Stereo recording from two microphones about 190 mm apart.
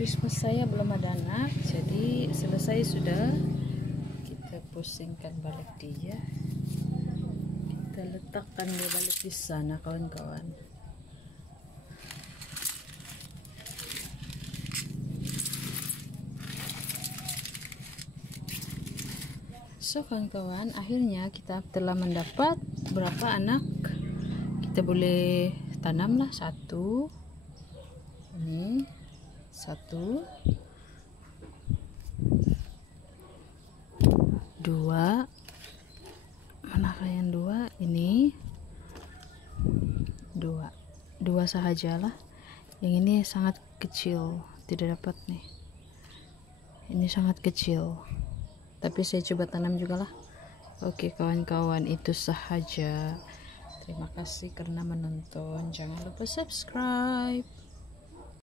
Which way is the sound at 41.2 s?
50° left (ahead or behind).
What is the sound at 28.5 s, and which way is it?
Speech, 15° left (ahead or behind).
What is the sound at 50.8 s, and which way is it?
Speech, 50° left (ahead or behind).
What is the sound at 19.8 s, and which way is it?
Speech, 40° left (ahead or behind).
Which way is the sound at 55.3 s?
30° left (ahead or behind).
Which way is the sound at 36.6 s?
40° left (ahead or behind).